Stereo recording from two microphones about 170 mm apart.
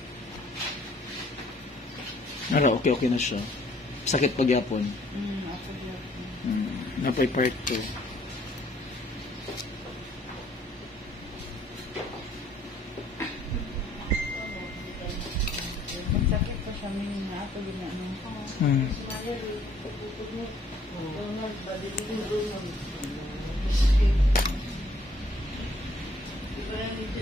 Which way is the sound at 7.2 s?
55° left (ahead or behind).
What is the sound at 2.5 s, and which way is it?
Speech, 45° left (ahead or behind).